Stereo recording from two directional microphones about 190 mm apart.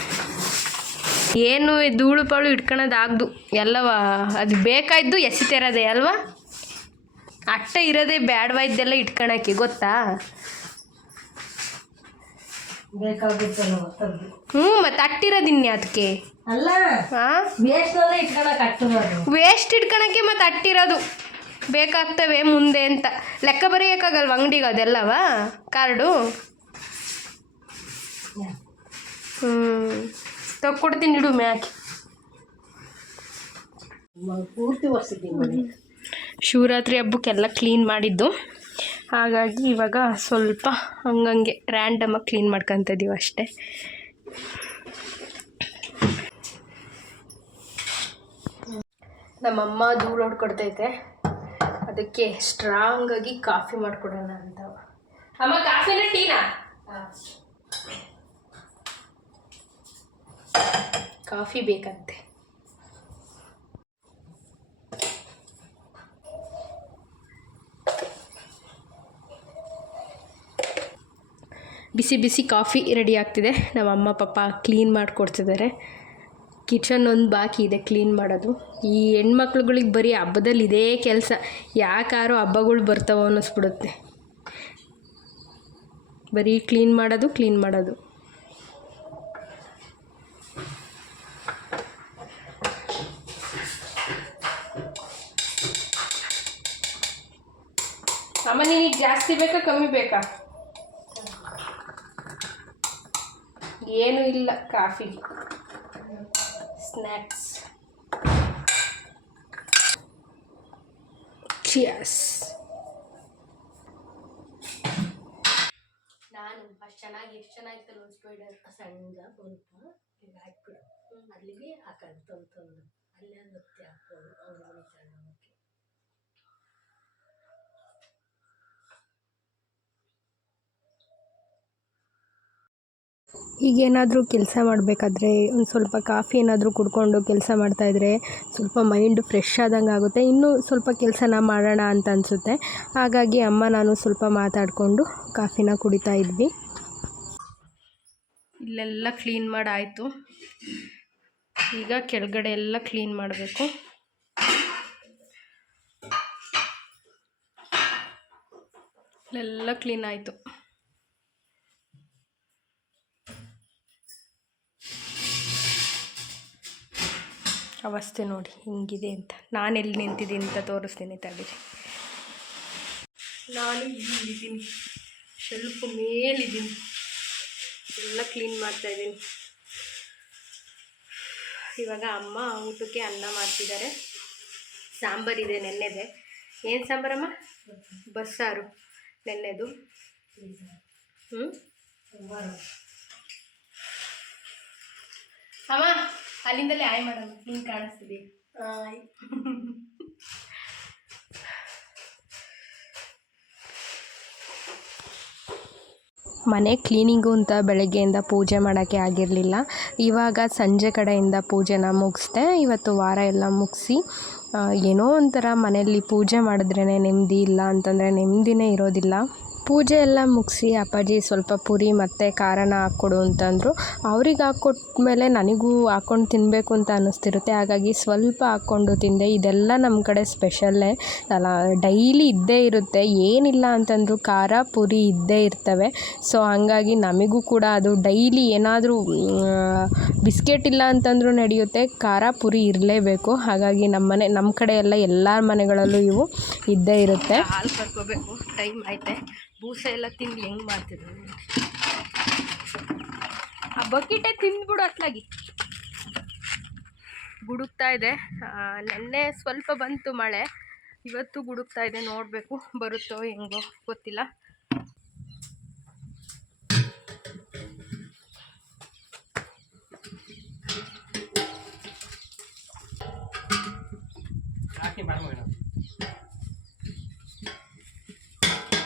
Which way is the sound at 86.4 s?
60° left (ahead or behind).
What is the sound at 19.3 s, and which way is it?
A woman's voice, 15° left (ahead or behind).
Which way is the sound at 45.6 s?
10° right (ahead or behind).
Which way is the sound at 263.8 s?
10° right (ahead or behind).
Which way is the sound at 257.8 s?
Centre (ahead or behind).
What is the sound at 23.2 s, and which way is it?
A woman's voice, 10° left (ahead or behind).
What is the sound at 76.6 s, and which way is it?
A woman's voice, 55° left (ahead or behind).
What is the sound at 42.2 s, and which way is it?
Speech, 15° right (ahead or behind).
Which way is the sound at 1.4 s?
Centre (ahead or behind).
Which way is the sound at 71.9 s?
55° left (ahead or behind).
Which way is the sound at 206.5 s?
15° left (ahead or behind).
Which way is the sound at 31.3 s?
5° left (ahead or behind).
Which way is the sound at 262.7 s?
5° right (ahead or behind).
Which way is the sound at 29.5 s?
10° left (ahead or behind).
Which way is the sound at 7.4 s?
Centre (ahead or behind).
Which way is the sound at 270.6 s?
10° right (ahead or behind).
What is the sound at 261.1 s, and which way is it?
Speech, 25° left (ahead or behind).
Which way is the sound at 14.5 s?
15° left (ahead or behind).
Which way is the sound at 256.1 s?
25° left (ahead or behind).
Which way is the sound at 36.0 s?
Centre (ahead or behind).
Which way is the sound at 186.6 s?
5° right (ahead or behind).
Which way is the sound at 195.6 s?
20° left (ahead or behind).